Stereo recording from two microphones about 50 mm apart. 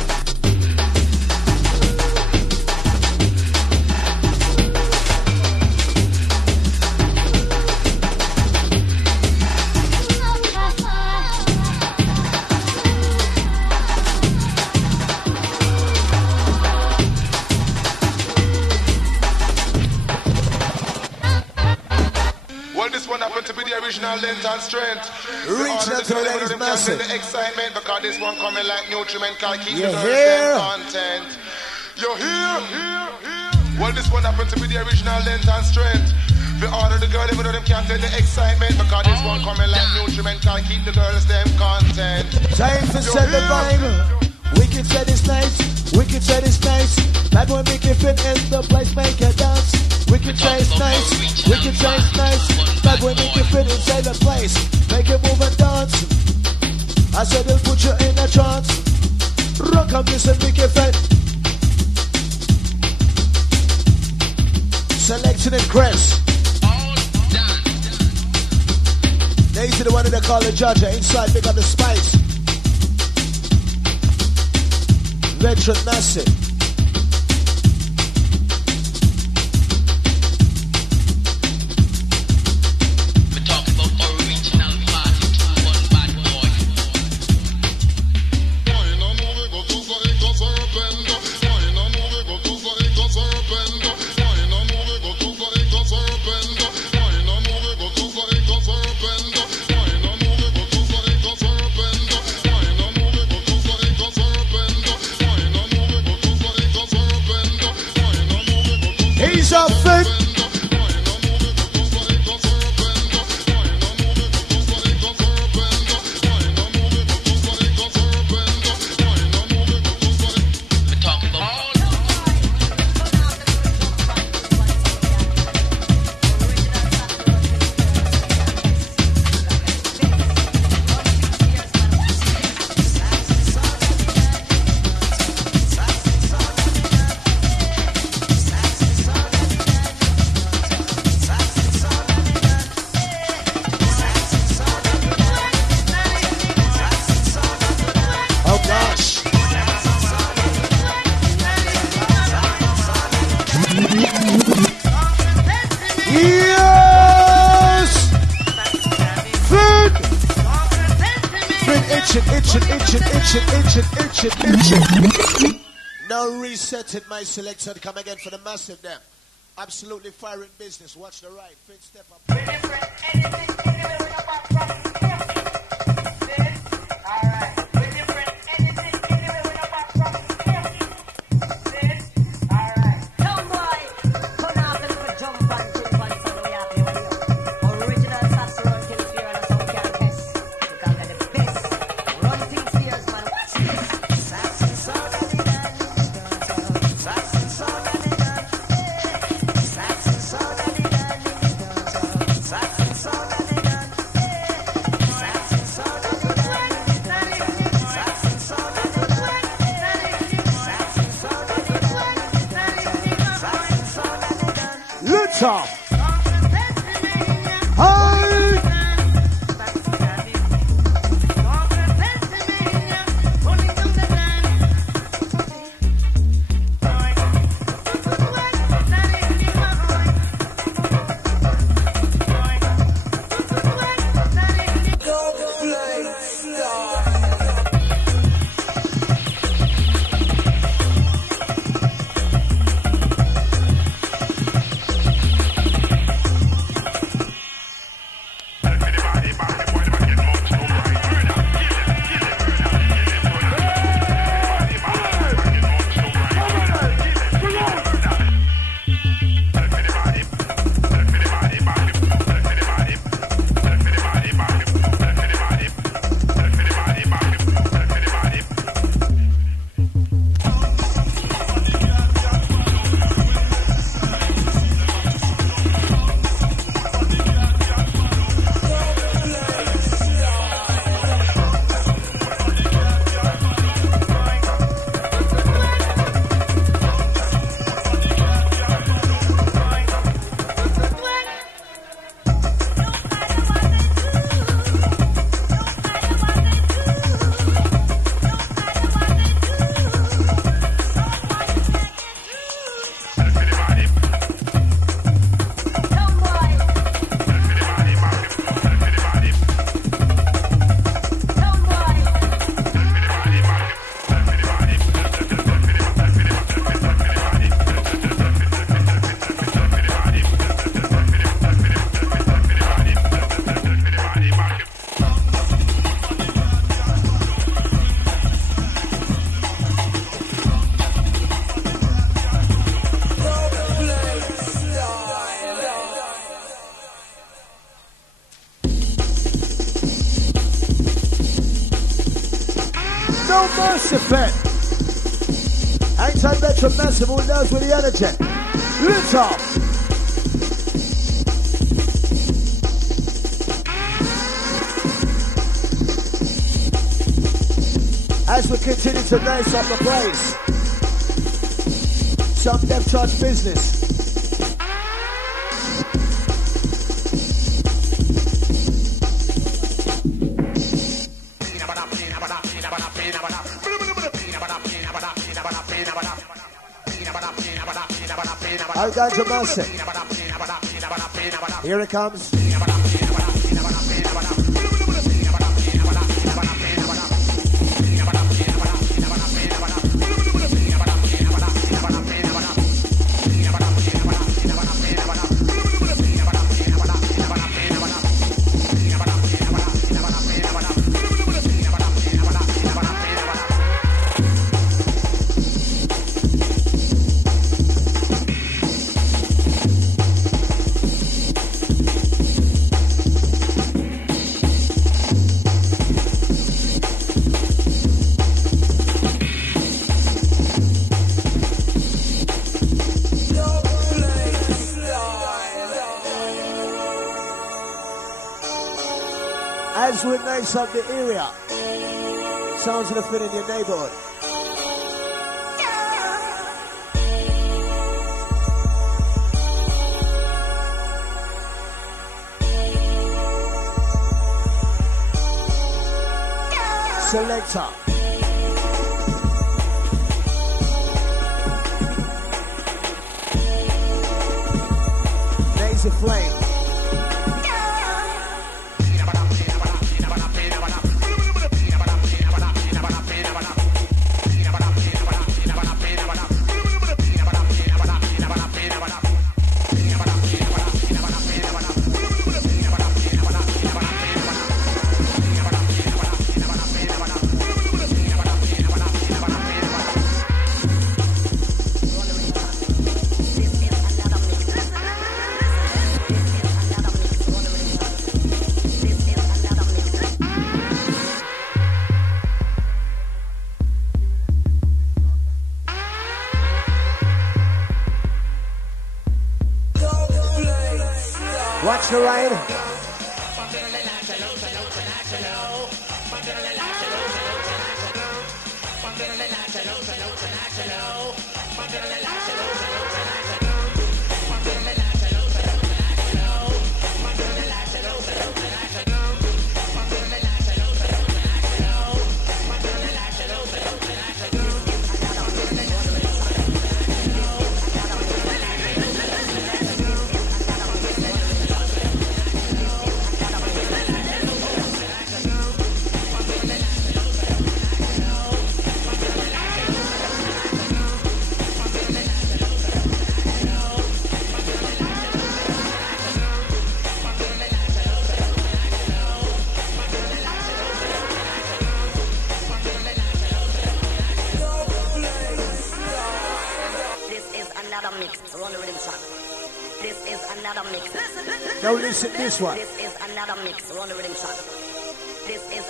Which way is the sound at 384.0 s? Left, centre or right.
Right.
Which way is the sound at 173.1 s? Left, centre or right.
Right.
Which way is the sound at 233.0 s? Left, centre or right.
Right.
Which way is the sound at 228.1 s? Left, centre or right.
Right.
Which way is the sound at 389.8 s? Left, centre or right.
Right.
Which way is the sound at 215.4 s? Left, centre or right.
Right.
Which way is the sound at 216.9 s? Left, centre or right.
Right.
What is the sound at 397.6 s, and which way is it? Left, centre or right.
Music, right.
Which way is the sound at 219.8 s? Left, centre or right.
Right.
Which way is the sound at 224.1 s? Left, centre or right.
Right.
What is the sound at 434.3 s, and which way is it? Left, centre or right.
Music, right.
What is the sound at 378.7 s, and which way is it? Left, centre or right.
Music, right.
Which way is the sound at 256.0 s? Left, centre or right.
Right.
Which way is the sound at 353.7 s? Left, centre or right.
Right.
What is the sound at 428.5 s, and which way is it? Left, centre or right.
Music, right.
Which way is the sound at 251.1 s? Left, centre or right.
Right.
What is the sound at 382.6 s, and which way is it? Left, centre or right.
Music, right.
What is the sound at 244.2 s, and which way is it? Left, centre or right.
Percussion, right.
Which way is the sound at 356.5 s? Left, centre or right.
Right.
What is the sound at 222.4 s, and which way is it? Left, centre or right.
Music, right.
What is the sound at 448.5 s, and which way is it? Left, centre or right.
Music, right.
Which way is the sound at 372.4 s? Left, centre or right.
Right.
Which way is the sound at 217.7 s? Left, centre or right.
Right.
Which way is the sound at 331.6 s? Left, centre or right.
Right.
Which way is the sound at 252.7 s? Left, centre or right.
Right.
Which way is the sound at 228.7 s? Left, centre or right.
Right.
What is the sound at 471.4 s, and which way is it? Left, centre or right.
Music, right.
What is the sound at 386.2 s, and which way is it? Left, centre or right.
Music, right.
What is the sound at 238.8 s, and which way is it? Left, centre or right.
Music, right.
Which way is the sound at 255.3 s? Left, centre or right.
Right.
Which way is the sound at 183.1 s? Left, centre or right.
Right.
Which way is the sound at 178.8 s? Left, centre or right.
Right.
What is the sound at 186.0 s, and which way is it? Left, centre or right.
Music, right.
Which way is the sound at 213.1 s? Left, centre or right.
Right.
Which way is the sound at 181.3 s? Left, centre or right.
Right.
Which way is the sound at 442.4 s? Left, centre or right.
Right.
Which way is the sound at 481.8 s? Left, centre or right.
Right.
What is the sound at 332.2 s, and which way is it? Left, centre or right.
Music, right.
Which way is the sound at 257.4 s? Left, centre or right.
Right.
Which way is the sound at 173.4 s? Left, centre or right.
Right.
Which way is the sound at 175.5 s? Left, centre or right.
Right.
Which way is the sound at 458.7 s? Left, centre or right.
Right.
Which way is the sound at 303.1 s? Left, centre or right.
Right.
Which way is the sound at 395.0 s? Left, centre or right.
Right.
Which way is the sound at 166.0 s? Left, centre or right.
Centre.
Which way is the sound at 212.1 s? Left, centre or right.
Right.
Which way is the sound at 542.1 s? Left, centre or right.
Right.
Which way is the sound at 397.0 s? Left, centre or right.
Right.